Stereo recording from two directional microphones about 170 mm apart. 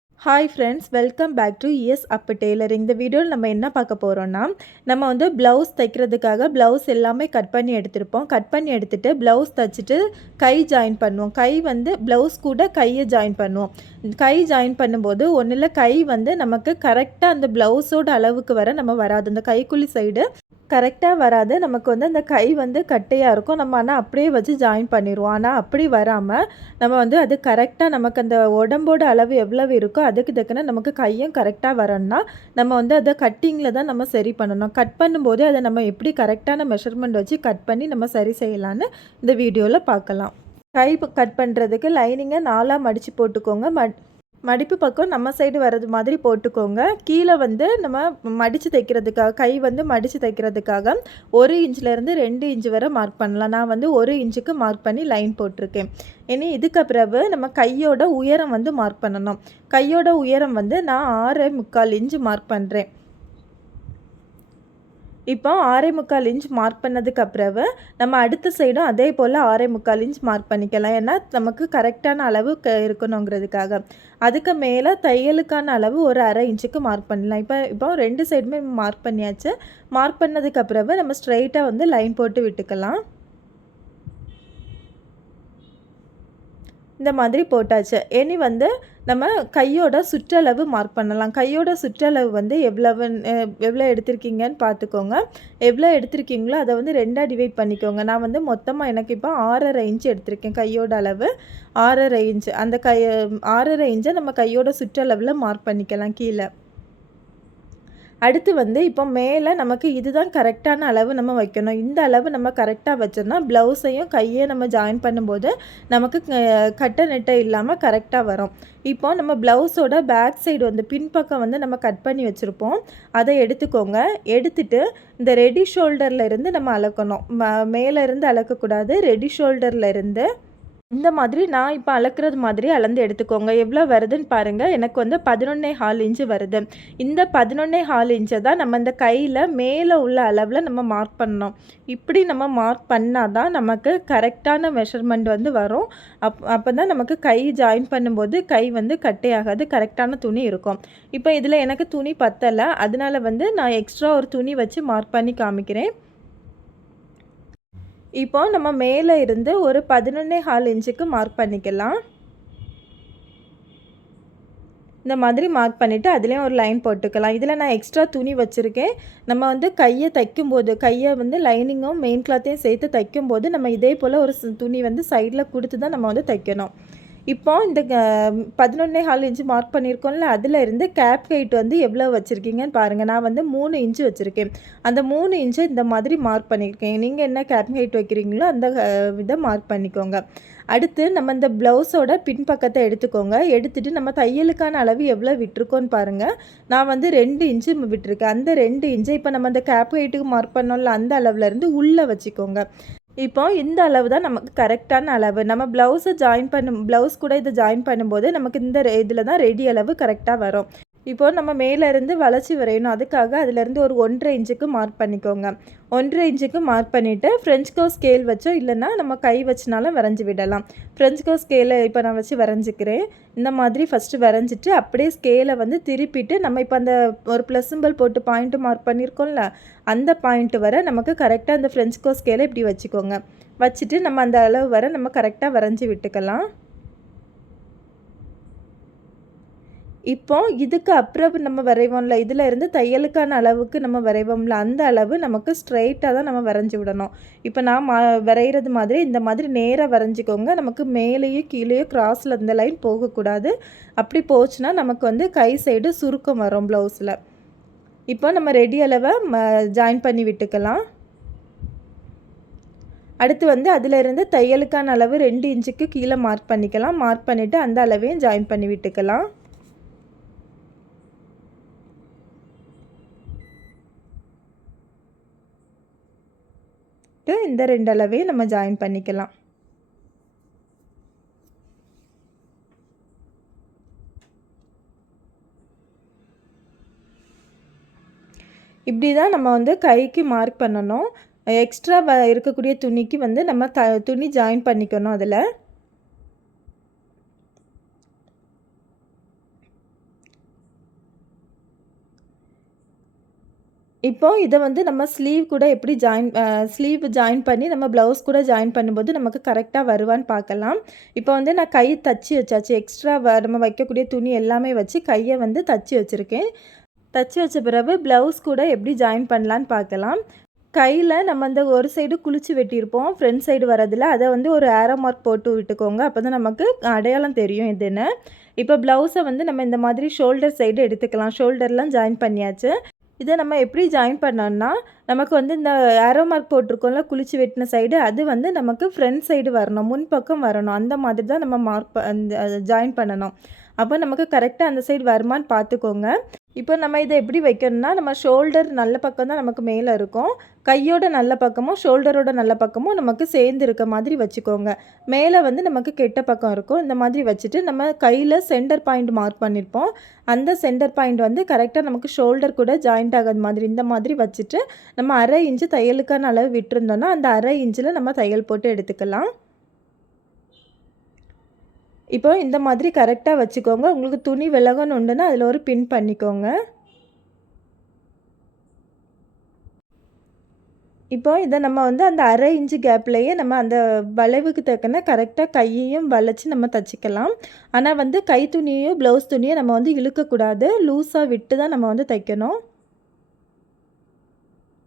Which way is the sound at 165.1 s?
10° right (ahead or behind).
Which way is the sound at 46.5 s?
15° right (ahead or behind).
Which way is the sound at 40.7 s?
15° right (ahead or behind).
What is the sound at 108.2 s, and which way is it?
Speech, 15° right (ahead or behind).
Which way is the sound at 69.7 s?
15° right (ahead or behind).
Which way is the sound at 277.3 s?
15° right (ahead or behind).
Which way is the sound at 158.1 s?
15° right (ahead or behind).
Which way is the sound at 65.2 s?
10° right (ahead or behind).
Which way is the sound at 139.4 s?
10° right (ahead or behind).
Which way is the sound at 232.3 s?
15° right (ahead or behind).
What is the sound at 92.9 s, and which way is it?
Speech, 20° right (ahead or behind).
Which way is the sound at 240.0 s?
15° right (ahead or behind).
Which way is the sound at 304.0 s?
20° right (ahead or behind).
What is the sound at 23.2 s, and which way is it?
Speech, 20° right (ahead or behind).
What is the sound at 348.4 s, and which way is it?
A woman's voice, 15° right (ahead or behind).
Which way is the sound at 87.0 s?
15° right (ahead or behind).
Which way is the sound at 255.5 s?
25° right (ahead or behind).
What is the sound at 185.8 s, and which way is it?
A woman's voice, 20° right (ahead or behind).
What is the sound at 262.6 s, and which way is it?
A woman's voice, 20° right (ahead or behind).